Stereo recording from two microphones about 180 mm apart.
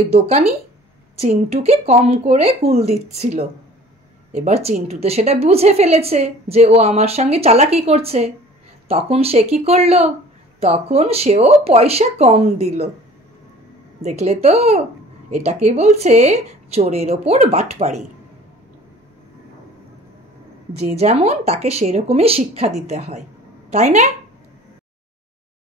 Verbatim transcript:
দোকানি চিন্টুকে কম করে কুল দিচ্ছিল। এবার চিন্টু তো সেটা বুঝে ফেলেছে যে ও আমার সঙ্গে চালাকি করছে। তখন সে কি করলো, তখন সেও পয়সা কম দিল। দেখলে তো, এটাকে বলছে চোরের ওপর বাটপাড়ি। যে যেমন তাকে সেরকমই শিক্ষা দিতে হয়, তাই না?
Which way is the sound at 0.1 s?
35° right (ahead or behind).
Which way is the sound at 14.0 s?
40° right (ahead or behind).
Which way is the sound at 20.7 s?
35° right (ahead or behind).